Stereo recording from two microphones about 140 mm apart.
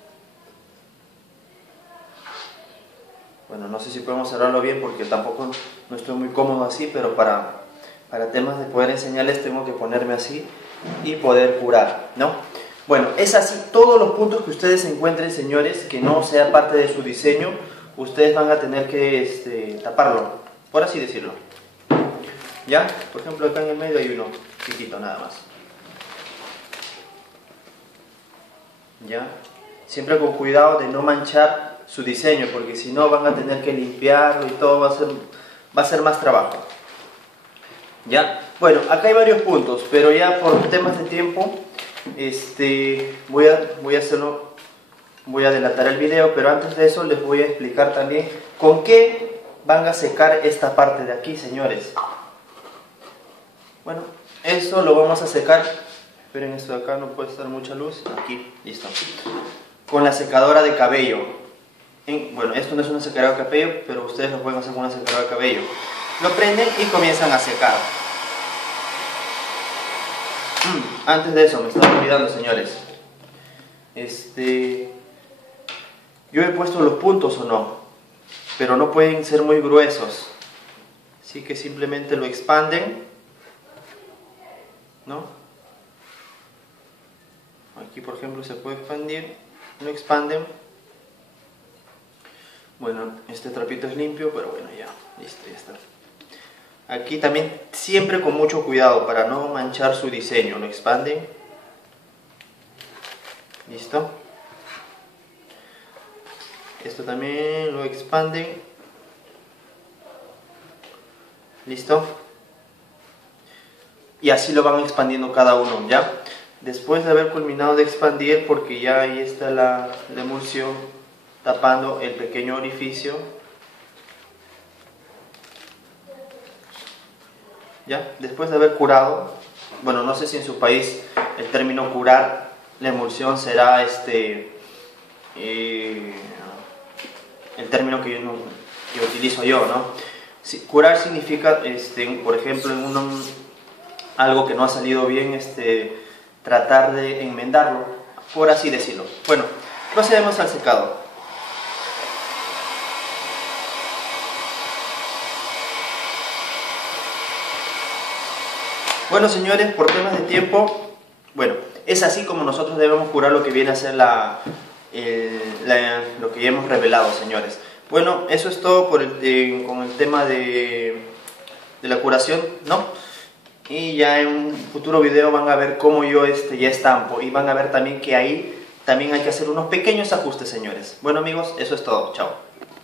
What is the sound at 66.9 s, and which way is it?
A man's voice, 5° left (ahead or behind).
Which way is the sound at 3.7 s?
20° left (ahead or behind).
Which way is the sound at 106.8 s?
5° left (ahead or behind).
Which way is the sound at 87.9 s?
5° left (ahead or behind).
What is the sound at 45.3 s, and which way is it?
A man's voice, 15° left (ahead or behind).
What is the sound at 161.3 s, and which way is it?
A man's voice, 5° left (ahead or behind).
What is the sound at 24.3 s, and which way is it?
Speech, 5° right (ahead or behind).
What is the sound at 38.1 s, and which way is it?
A man's voice, 15° left (ahead or behind).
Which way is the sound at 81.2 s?
5° left (ahead or behind).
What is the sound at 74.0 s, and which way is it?
A man's voice, 10° left (ahead or behind).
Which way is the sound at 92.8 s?
Centre (ahead or behind).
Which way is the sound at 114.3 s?
5° left (ahead or behind).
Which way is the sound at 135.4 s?
10° left (ahead or behind).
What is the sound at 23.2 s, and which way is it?
Speech, centre (ahead or behind).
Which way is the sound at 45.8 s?
15° left (ahead or behind).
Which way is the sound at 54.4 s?
15° left (ahead or behind).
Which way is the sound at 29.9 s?
20° left (ahead or behind).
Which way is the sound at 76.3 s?
10° left (ahead or behind).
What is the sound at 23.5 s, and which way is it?
A man's voice, 20° left (ahead or behind).